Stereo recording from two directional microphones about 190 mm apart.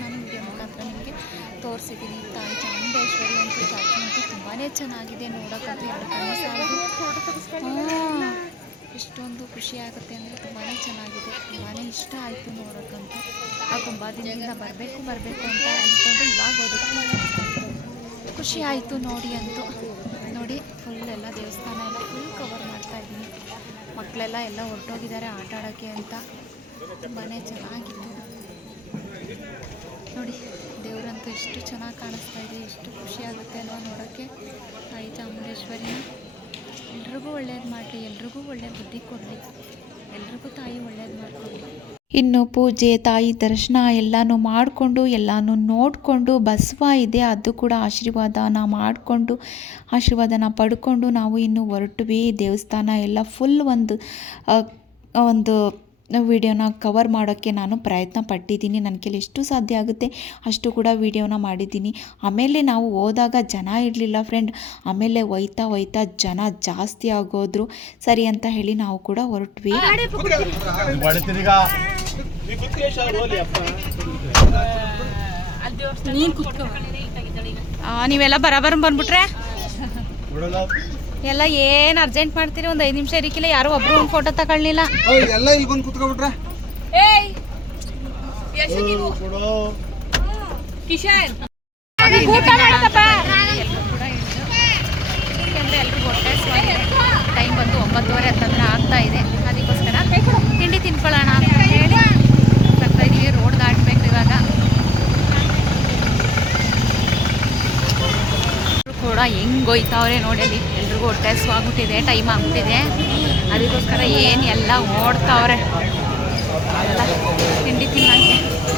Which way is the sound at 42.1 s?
40° left (ahead or behind).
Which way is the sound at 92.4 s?
5° left (ahead or behind).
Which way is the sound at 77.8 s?
5° right (ahead or behind).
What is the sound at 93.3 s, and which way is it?
Vehicle, 15° right (ahead or behind).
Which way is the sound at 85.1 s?
35° left (ahead or behind).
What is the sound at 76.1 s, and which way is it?
Speech, 30° right (ahead or behind).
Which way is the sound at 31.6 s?
10° left (ahead or behind).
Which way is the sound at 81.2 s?
10° left (ahead or behind).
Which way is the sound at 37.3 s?
5° left (ahead or behind).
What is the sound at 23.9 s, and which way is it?
A woman's voice, 10° left (ahead or behind).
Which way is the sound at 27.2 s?
15° left (ahead or behind).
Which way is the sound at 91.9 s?
10° right (ahead or behind).